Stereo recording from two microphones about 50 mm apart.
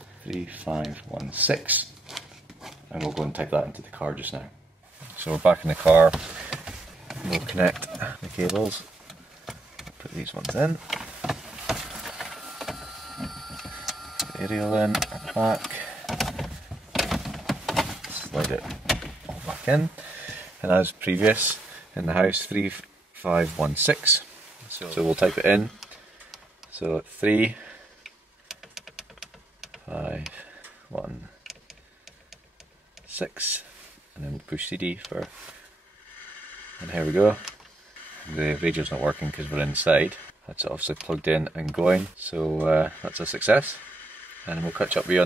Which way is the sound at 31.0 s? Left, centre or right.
Centre.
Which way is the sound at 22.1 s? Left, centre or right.
Right.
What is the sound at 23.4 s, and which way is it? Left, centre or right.
Speech, centre.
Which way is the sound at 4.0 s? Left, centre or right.
Right.